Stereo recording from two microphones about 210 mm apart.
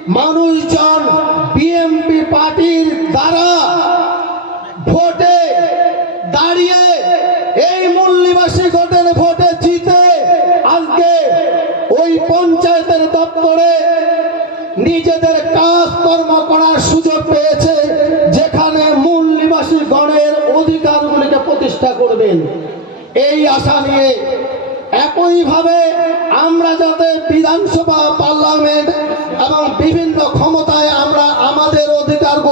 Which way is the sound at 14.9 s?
40° right (ahead or behind).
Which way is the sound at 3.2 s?
40° right (ahead or behind).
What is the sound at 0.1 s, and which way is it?
A man's voice, 40° right (ahead or behind).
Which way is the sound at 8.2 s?
40° right (ahead or behind).